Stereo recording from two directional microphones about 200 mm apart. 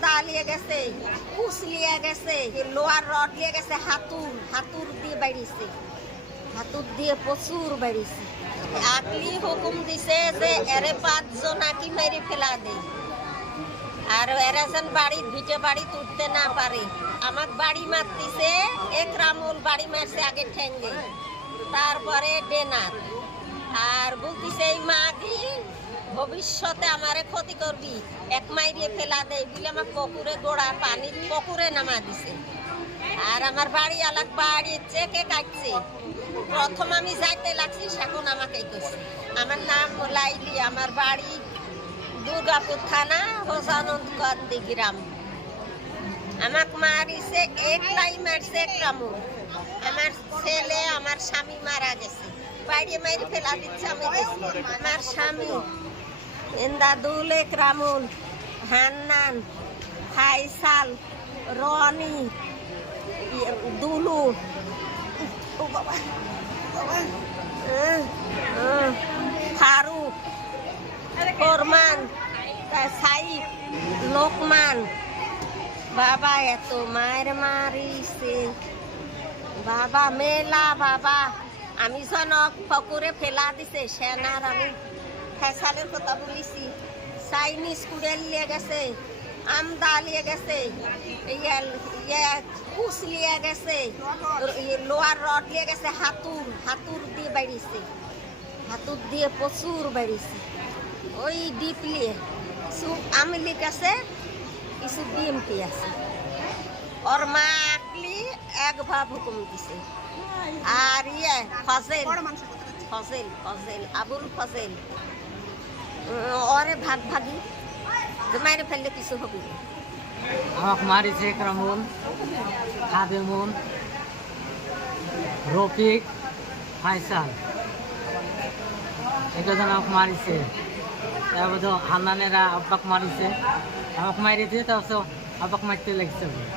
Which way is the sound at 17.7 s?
5° right (ahead or behind).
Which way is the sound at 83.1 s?
5° right (ahead or behind).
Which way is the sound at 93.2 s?
25° right (ahead or behind).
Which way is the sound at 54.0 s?
20° right (ahead or behind).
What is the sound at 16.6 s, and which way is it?
Speech, 25° right (ahead or behind).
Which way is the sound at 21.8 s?
5° right (ahead or behind).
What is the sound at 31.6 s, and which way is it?
Speech, 30° right (ahead or behind).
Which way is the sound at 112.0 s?
15° right (ahead or behind).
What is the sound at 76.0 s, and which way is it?
A woman's voice, 10° right (ahead or behind).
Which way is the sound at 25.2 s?
30° right (ahead or behind).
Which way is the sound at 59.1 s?
30° right (ahead or behind).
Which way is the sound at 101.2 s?
Centre (ahead or behind).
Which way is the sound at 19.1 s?
25° right (ahead or behind).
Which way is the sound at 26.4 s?
5° right (ahead or behind).